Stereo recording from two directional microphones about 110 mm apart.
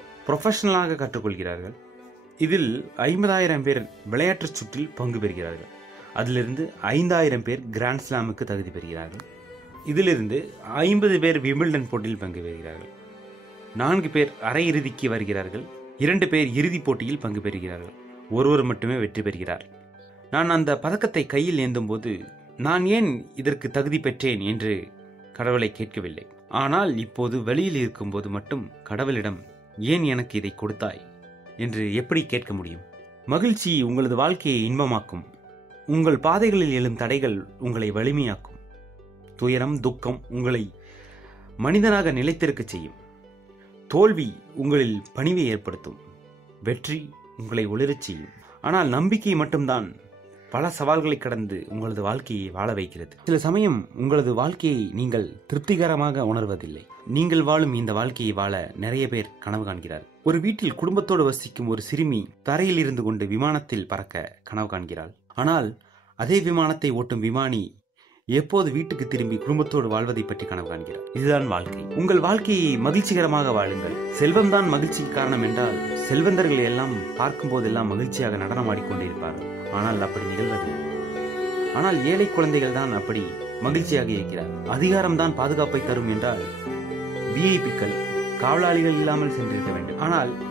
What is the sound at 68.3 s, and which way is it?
Speech, 40° right (ahead or behind).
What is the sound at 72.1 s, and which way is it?
Speech, 25° right (ahead or behind).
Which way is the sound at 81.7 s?
35° right (ahead or behind).